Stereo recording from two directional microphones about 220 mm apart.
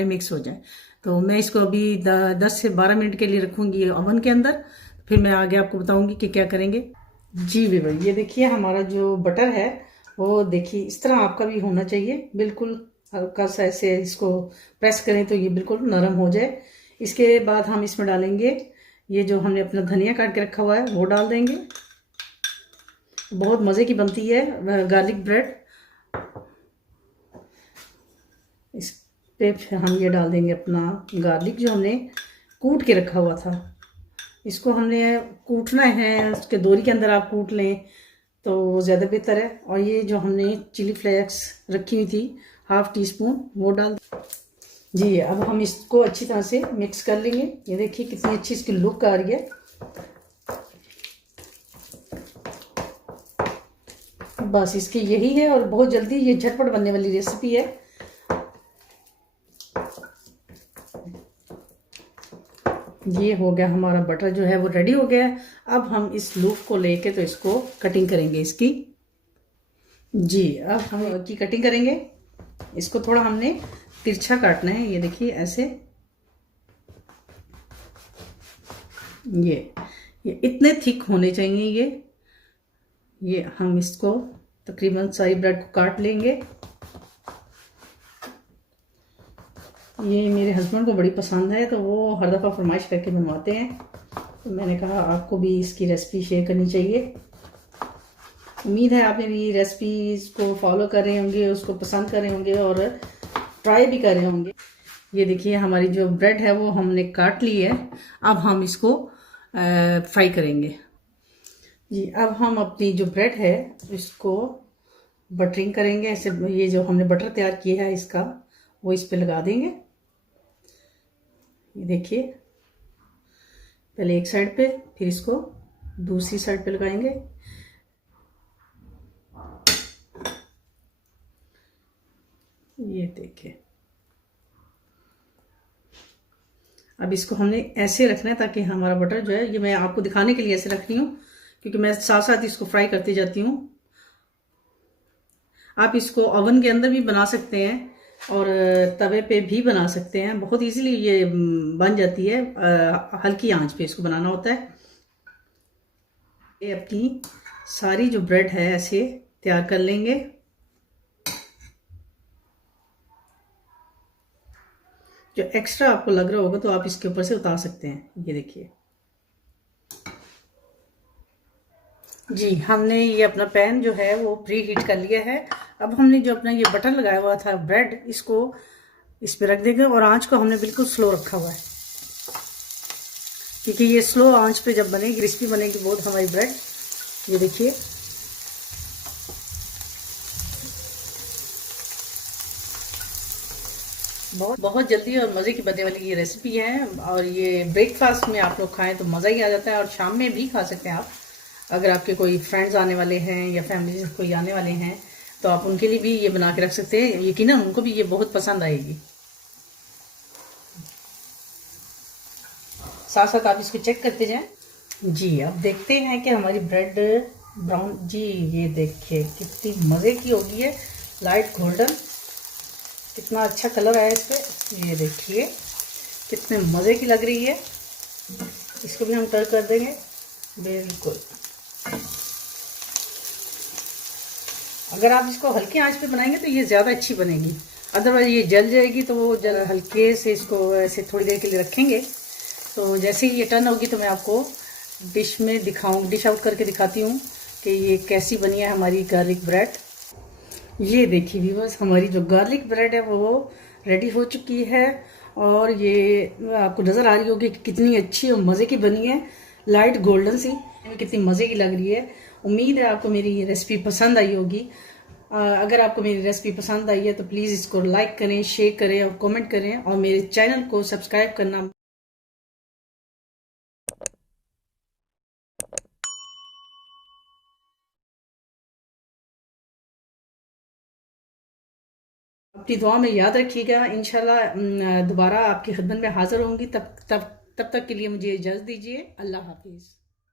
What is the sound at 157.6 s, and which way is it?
Speech, 90° left.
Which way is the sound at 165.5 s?
85° left.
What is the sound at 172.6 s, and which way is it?
Speech, 50° left (ahead or behind).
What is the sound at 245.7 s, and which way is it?
Speech, 40° left (ahead or behind).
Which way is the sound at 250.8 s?
45° left (ahead or behind).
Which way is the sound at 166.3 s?
40° left (ahead or behind).